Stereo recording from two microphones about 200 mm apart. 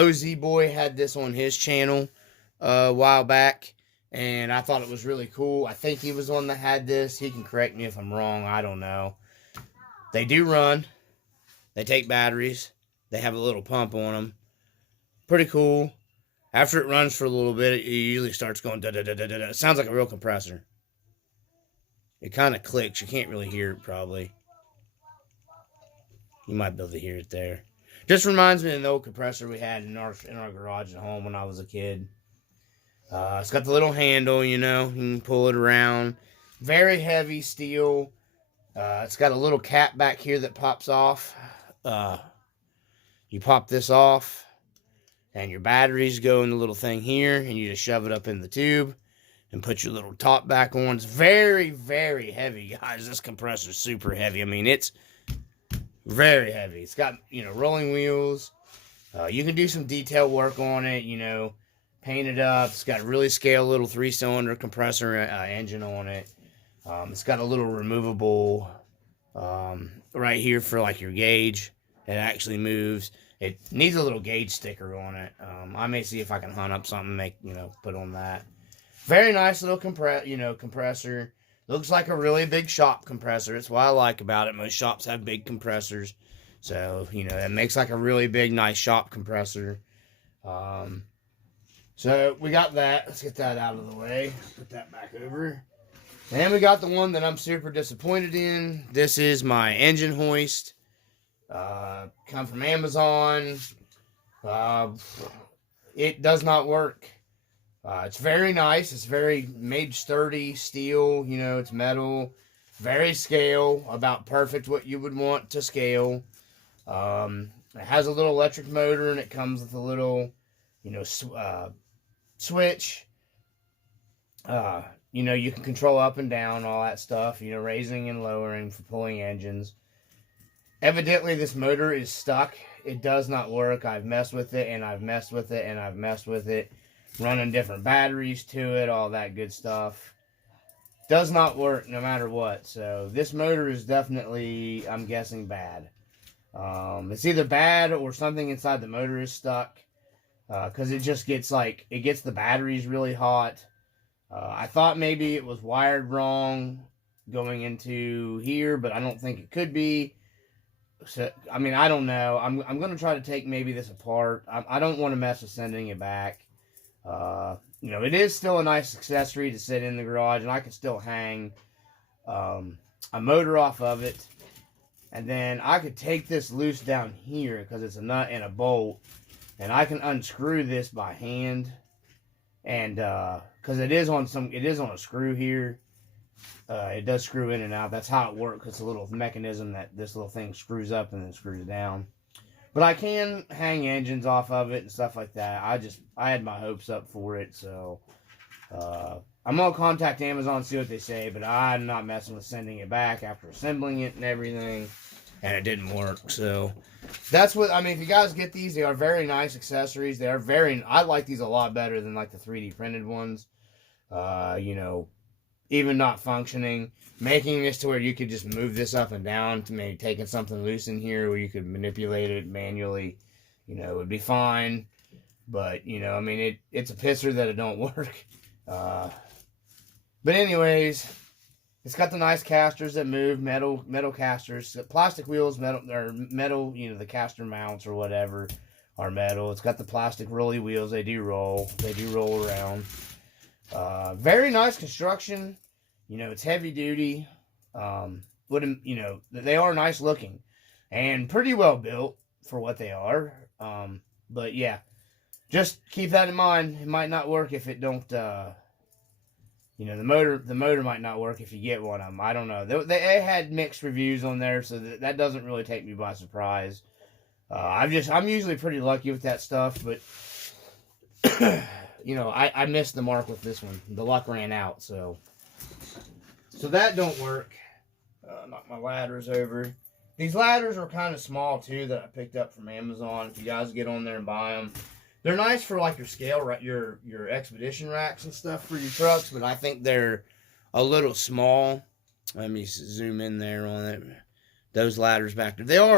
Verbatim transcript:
O Z Boy had this on his channel uh, a while back, and I thought it was really cool. I think he was the one that had this. He can correct me if I'm wrong. I don't know. They do run. They take batteries. They have a little pump on them. Pretty cool. After it runs for a little bit, it usually starts going da-da-da-da-da. It sounds like a real compressor. It kind of clicks. You can't really hear it, probably. You might be able to hear it there. Just reminds me of the old compressor we had in our, in our garage at home when I was a kid. Uh, it's got the little handle, you know. You can pull it around. Very heavy steel. Uh, it's got a little cap back here that pops off. Uh, you pop this off. And your batteries go in the little thing here, and you just shove it up in the tube and put your little top back on. It's very, very heavy, guys. This compressor is super heavy. I mean, it's very heavy. It's got, you know, rolling wheels. Uh, you can do some detail work on it, you know, paint it up. It's got a really scale little three-cylinder compressor uh, engine on it. Um, it's got a little removable um, right here for, like, your gauge. It actually moves. It needs a little gauge sticker on it. Um, I may see if I can hunt up something, make you know, put on that. Very nice little compress, you know, compressor. Looks like a really big shop compressor. That's what I like about it. Most shops have big compressors, so you know it makes like a really big, nice shop compressor. Um, so we got that. Let's get that out of the way. Put that back over. And we got the one that I'm super disappointed in. This is my engine hoist. Uh, come from Amazon. Uh, it does not work. Uh, it's very nice. It's very made sturdy steel. You know, it's metal. Very scale. About perfect what you would want to scale. Um, it has a little electric motor, and it comes with a little, you know, sw uh, switch. Uh, you know, you can control up and down, all that stuff. You know, raising and lowering for pulling engines. Evidently, this motor is stuck. It does not work. I've messed with it, and I've messed with it, and I've messed with it. Running different batteries to it, all that good stuff. Does not work no matter what. So, this motor is definitely, I'm guessing, bad. Um, it's either bad or something inside the motor is stuck. Because uh, it just gets, like, it gets the batteries really hot. Uh, I thought maybe it was wired wrong going into here, but I don't think it could be. So, I mean, I don't know. I'm, I'm going to try to take maybe this apart. I, I don't want to mess with sending it back. Uh, you know, it is still a nice accessory to sit in the garage, and I can still hang um, a motor off of it. And then I could take this loose down here because it's a nut and a bolt, and I can unscrew this by hand. And because uh, it is on some, it is on a screw here. Uh, it does screw in and out. That's how it works. It's a little mechanism that this little thing screws up and then screws down. But I can hang engines off of it and stuff like that. I just, I had my hopes up for it. So, uh, I'm going to contact Amazon and see what they say. But I'm not messing with sending it back after assembling it and everything. And it didn't work. So, that's what, I mean, if you guys get these, they are very nice accessories. They are very, I like these a lot better than like the three D printed ones. Uh, you know, even not functioning, making this to where you could just move this up and down to maybe taking something loose in here where you could manipulate it manually, you know, it would be fine. But, you know, I mean, it it's a pisser that it don't work. Uh, but anyways, it's got the nice casters that move, metal metal casters, plastic wheels, metal, or metal, you know, the caster mounts or whatever are metal. It's got the plastic rolly wheels. They do roll. They do roll around. Uh, very nice construction. You know, it's heavy duty. Um, wouldn't, you know, they are nice looking and pretty well built for what they are. Um, but yeah, just keep that in mind. It might not work if it don't, uh, you know, the motor, the motor might not work if you get one of them. I don't know. They, they had mixed reviews on there, so that, that doesn't really take me by surprise. Uh, I'm just, I'm usually pretty lucky with that stuff, but you know, I, I missed the mark with this one. The luck ran out, so. So that don't work. Uh, knock my ladders over. These ladders are kind of small, too, that I picked up from Amazon. If you guys get on there and buy them. They're nice for, like, your scale, right, your, your expedition racks and stuff for your trucks, but I think they're a little small. Let me zoom in there on it. Those ladders back there. They are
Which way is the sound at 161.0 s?
35° left (ahead or behind).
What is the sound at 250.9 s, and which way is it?
Speech, 35° left (ahead or behind).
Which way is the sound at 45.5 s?
60° left (ahead or behind).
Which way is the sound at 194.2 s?
30° left (ahead or behind).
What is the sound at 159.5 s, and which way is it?
Speech, 35° left (ahead or behind).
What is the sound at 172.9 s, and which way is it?
Speech, 35° left (ahead or behind).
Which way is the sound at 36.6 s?
55° left (ahead or behind).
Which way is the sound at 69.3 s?
60° left (ahead or behind).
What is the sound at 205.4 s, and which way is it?
Speech, 65° left (ahead or behind).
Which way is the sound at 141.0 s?
40° left (ahead or behind).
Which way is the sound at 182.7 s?
35° left (ahead or behind).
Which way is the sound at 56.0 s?
65° left (ahead or behind).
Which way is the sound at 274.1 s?
55° left (ahead or behind).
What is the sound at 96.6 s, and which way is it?
Speech, 55° left (ahead or behind).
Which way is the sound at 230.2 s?
40° left (ahead or behind).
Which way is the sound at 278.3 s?
5° right (ahead or behind).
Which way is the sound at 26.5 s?
60° left (ahead or behind).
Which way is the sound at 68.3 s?
55° left (ahead or behind).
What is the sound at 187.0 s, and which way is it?
Speech, 30° left (ahead or behind).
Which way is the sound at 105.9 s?
55° left (ahead or behind).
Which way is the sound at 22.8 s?
60° left (ahead or behind).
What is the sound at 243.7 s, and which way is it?
Speech, 35° left (ahead or behind).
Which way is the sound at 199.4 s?
30° left (ahead or behind).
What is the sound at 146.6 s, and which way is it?
Speech, 35° left (ahead or behind).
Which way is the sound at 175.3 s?
35° left (ahead or behind).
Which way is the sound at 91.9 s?
50° left (ahead or behind).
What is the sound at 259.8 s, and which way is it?
Speech, 35° left (ahead or behind).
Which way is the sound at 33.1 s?
50° left (ahead or behind).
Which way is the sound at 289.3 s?
65° left (ahead or behind).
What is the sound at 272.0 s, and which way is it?
Speech, 50° left (ahead or behind).